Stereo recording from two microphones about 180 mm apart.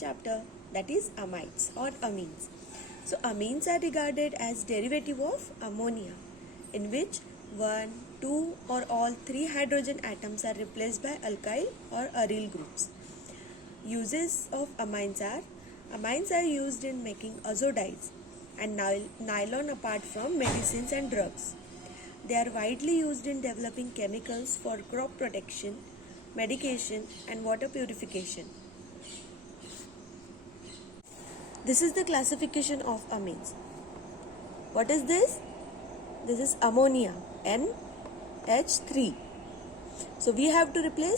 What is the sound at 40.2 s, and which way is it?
A woman's voice, 35° left (ahead or behind).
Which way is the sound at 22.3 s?
45° left (ahead or behind).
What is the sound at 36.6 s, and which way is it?
A woman's voice, 35° left (ahead or behind).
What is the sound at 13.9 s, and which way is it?
A woman's voice, 45° left (ahead or behind).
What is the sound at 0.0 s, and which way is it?
A woman's voice, 45° left (ahead or behind).